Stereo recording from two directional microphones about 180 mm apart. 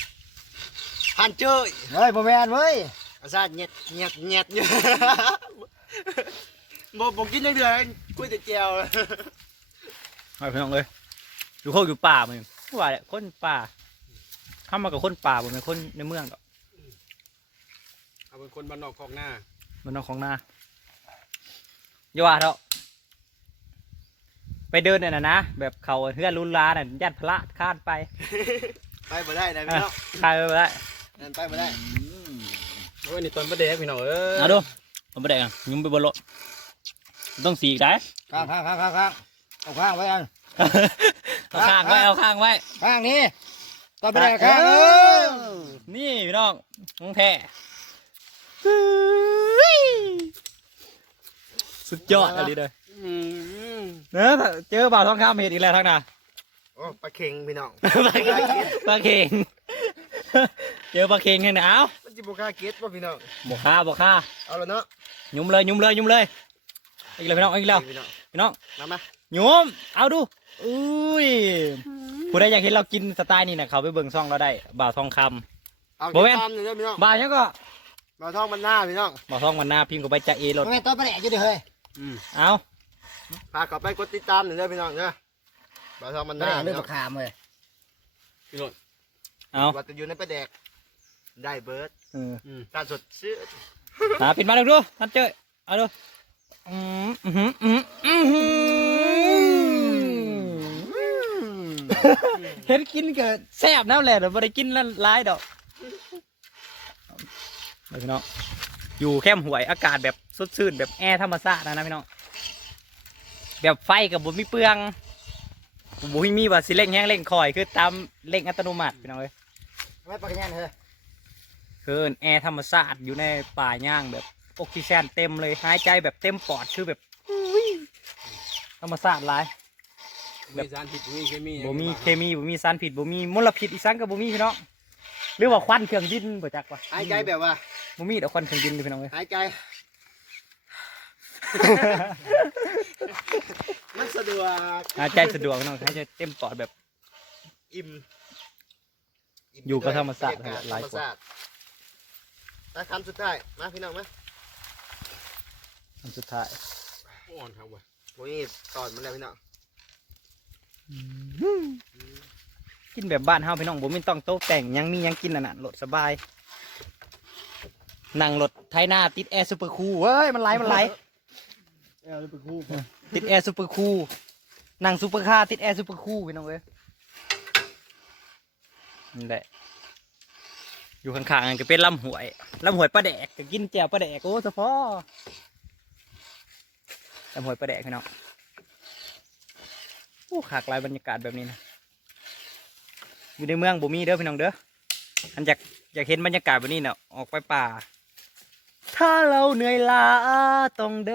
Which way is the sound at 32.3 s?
35° left (ahead or behind).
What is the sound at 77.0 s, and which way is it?
Speech, 25° right (ahead or behind).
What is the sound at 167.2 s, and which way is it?
Wood, 25° left (ahead or behind).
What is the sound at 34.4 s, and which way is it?
Speech, 20° right (ahead or behind).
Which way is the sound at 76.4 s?
30° left (ahead or behind).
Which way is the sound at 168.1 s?
20° right (ahead or behind).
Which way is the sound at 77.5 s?
5° left (ahead or behind).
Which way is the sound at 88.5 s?
5° right (ahead or behind).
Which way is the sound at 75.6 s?
25° left (ahead or behind).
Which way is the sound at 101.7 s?
25° right (ahead or behind).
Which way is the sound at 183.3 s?
40° left (ahead or behind).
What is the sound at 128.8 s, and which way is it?
Speech, 10° left (ahead or behind).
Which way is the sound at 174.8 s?
10° right (ahead or behind).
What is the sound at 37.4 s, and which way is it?
Speech, 25° right (ahead or behind).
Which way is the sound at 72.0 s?
25° right (ahead or behind).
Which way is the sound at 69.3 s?
25° right (ahead or behind).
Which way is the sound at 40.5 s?
35° right (ahead or behind).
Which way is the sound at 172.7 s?
25° right (ahead or behind).